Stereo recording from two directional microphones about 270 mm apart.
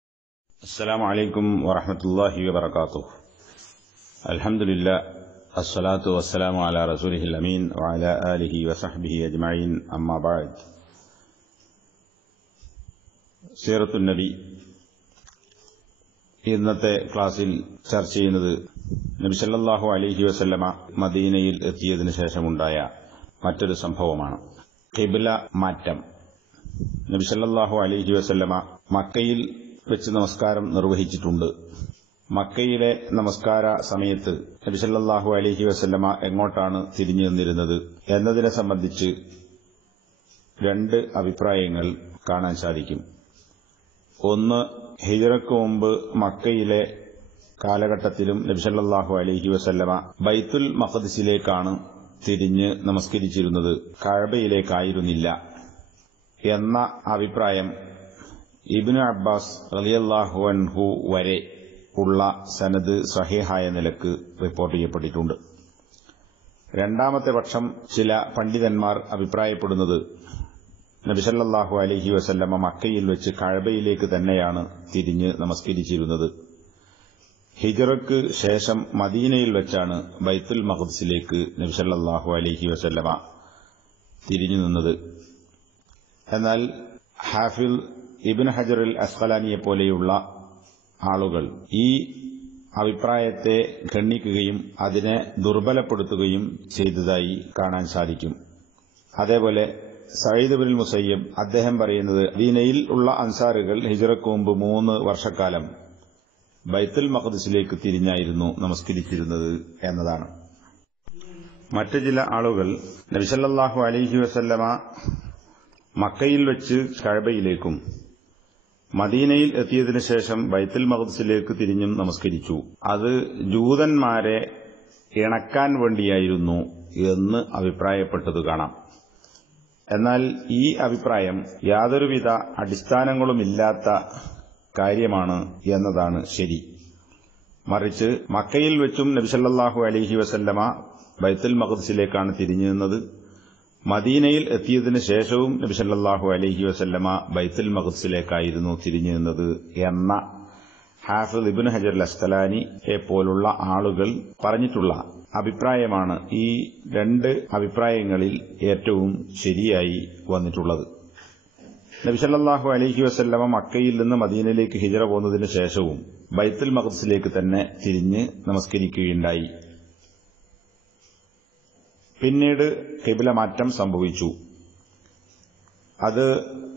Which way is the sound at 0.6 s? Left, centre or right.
Centre.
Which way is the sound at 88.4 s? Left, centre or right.
Centre.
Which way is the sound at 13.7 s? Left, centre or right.
Centre.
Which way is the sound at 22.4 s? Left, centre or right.
Centre.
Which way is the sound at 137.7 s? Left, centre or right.
Centre.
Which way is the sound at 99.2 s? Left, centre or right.
Centre.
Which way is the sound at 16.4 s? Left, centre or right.
Centre.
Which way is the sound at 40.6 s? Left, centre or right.
Centre.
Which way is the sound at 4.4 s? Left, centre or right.
Centre.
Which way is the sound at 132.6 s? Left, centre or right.
Centre.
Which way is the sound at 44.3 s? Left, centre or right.
Centre.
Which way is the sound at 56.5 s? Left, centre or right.
Centre.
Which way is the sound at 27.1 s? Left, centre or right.
Centre.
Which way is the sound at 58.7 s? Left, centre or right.
Centre.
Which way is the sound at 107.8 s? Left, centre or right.
Centre.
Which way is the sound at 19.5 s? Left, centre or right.
Centre.